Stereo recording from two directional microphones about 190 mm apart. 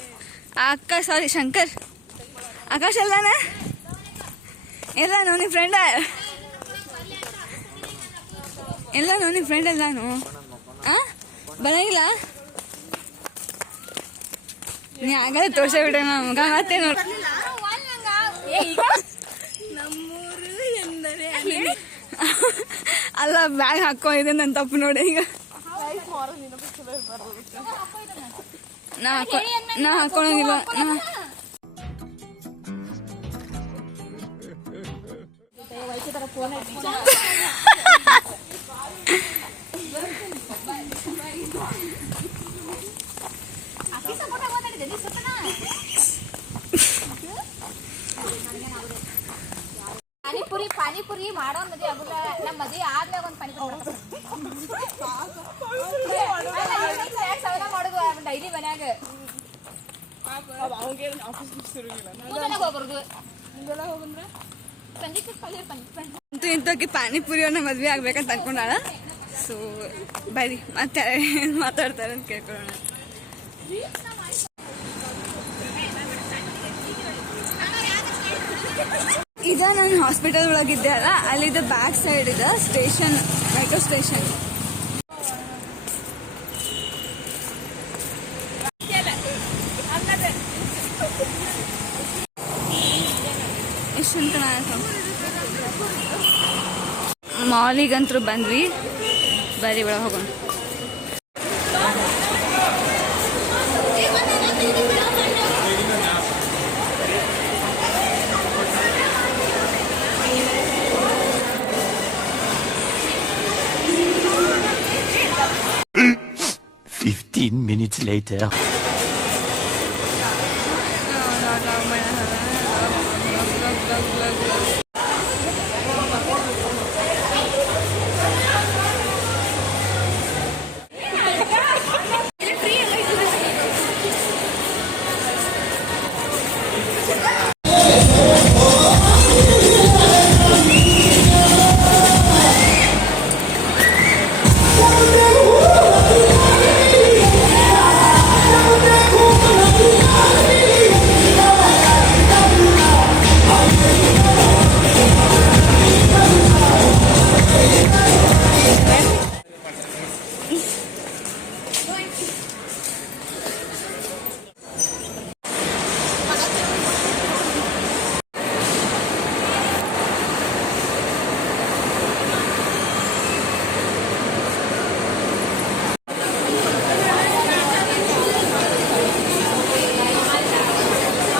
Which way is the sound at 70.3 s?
5° left (ahead or behind).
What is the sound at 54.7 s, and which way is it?
Speech, 20° right (ahead or behind).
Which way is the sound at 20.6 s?
20° left (ahead or behind).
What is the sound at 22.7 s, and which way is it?
Speech, 10° left (ahead or behind).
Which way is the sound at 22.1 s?
5° left (ahead or behind).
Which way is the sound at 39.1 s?
Centre (ahead or behind).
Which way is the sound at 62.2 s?
Centre (ahead or behind).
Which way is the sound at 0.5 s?
Centre (ahead or behind).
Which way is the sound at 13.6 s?
15° right (ahead or behind).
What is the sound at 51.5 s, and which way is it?
Speech, 20° right (ahead or behind).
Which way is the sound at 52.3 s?
Centre (ahead or behind).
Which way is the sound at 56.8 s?
15° right (ahead or behind).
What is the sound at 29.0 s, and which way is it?
Speech, 10° left (ahead or behind).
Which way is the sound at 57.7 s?
Centre (ahead or behind).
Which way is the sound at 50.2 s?
10° left (ahead or behind).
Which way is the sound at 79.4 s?
20° left (ahead or behind).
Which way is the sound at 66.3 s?
Centre (ahead or behind).